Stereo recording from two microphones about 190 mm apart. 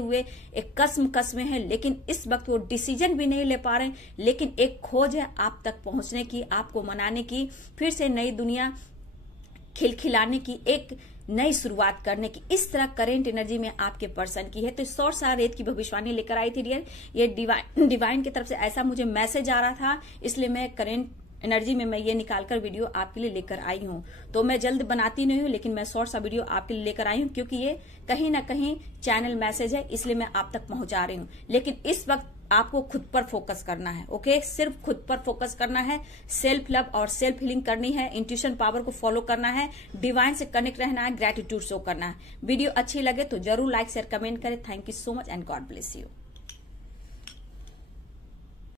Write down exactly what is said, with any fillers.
हुए एक कस्म कस्में हैं, लेकिन इस वक्त वो डिसीजन भी नहीं ले पा रहे हैं। लेकिन एक खोज है आप तक पहुंचने की, आपको मनाने की, फिर से नई दुनिया खिलखिलाने की, एक नई शुरुआत करने की। इस तरह करेंट एनर्जी में आपके पर्सन की है। तो सौर सा रेत की भविष्यवाणी लेकर आई थी डियर। ये डिवाइन डिवाइन की तरफ से ऐसा मुझे मैसेज आ रहा था, इसलिए मैं करेंट एनर्जी में मैं ये निकालकर वीडियो आपके लिए लेकर आई हूँ। तो मैं जल्द बनाती नहीं हूँ, लेकिन मैं शॉर्ट सा वीडियो आपके लिए लेकर आई हूँ, क्योंकि ये कहीं ना कहीं चैनल मैसेज है, इसलिए मैं आप तक पहुंचा रही हूँ। लेकिन इस वक्त आपको खुद पर फोकस करना है, ओके। सिर्फ खुद पर फोकस करना है, सेल्फ लव और सेल्फ हीलिंग करनी है, इंट्यूशन पावर को फॉलो करना है, डिवाइन से कनेक्ट रहना है, ग्रेटिट्यूड शो करना है। वीडियो अच्छी लगे तो जरूर लाइक शेयर कमेंट करें। Thank you so much and God bless you.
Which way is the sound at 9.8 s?
40° left (ahead or behind).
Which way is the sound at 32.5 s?
40° left (ahead or behind).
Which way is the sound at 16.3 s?
35° left (ahead or behind).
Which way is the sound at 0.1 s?
35° left (ahead or behind).